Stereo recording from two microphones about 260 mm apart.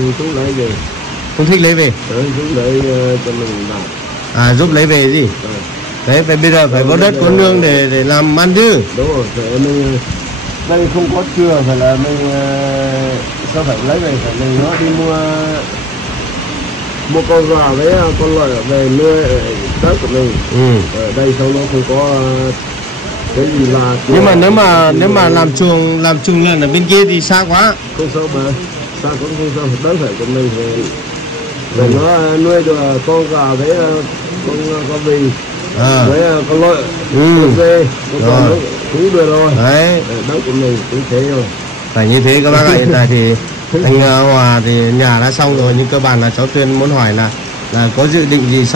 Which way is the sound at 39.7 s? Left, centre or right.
Centre.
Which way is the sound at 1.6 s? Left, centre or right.
Centre.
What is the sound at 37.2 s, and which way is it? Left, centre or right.
A man's voice, centre.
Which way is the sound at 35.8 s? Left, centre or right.
Centre.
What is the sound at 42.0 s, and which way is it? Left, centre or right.
A man's voice, centre.